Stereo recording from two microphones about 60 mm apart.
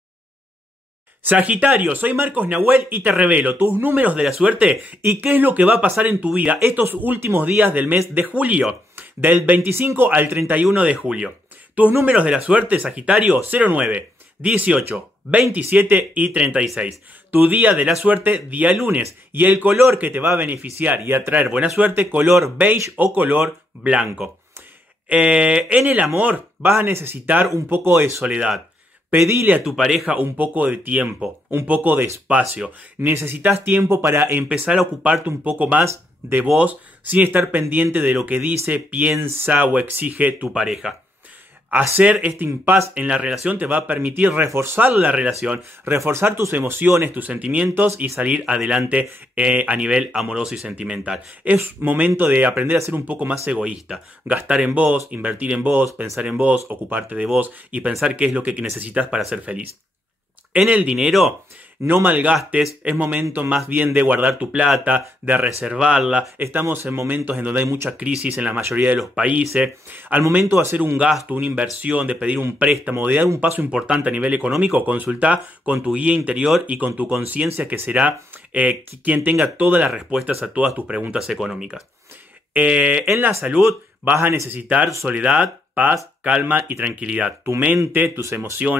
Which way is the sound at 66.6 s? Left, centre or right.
Right.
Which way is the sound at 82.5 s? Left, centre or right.
Right.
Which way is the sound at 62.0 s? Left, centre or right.
Right.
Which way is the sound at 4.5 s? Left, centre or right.
Right.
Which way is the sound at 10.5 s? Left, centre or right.
Right.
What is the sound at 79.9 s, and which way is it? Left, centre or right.
Speech, centre.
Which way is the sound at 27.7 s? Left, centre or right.
Right.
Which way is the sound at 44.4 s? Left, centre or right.
Right.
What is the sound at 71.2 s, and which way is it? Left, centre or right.
Speech, right.